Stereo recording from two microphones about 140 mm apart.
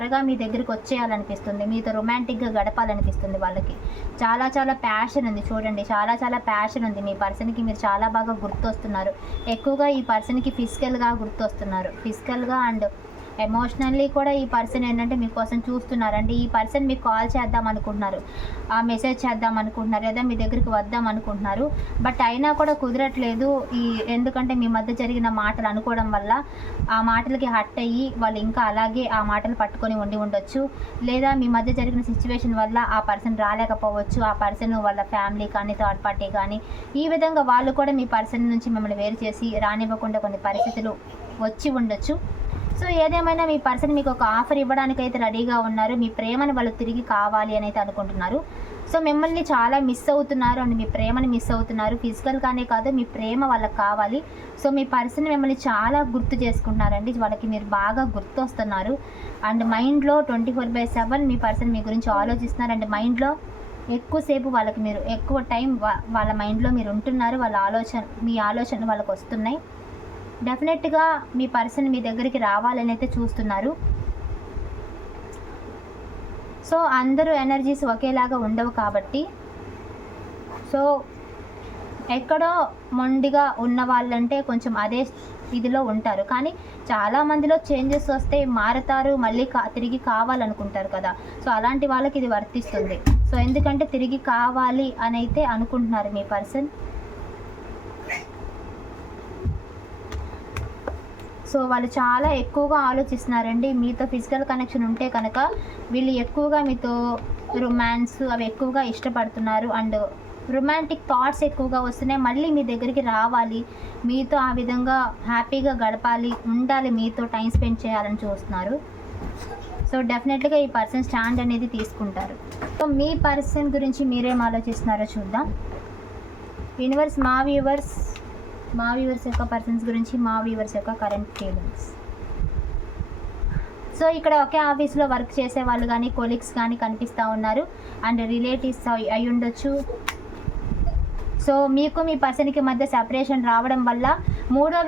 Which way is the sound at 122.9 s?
20° left (ahead or behind).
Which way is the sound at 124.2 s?
5° left (ahead or behind).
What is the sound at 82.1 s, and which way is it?
A woman's voice, centre (ahead or behind).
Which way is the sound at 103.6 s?
Centre (ahead or behind).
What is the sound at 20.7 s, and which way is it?
A woman's voice, centre (ahead or behind).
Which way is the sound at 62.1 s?
Centre (ahead or behind).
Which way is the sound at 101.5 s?
10° left (ahead or behind).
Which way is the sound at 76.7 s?
Centre (ahead or behind).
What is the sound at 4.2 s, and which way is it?
A woman's voice, 5° left (ahead or behind).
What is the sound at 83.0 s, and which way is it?
A woman's voice, 5° left (ahead or behind).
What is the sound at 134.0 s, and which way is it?
A woman's voice, 5° left (ahead or behind).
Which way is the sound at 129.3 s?
Centre (ahead or behind).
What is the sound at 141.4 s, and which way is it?
A woman's voice, 5° left (ahead or behind).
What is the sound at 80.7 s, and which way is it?
A woman's voice, centre (ahead or behind).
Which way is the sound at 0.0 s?
5° right (ahead or behind).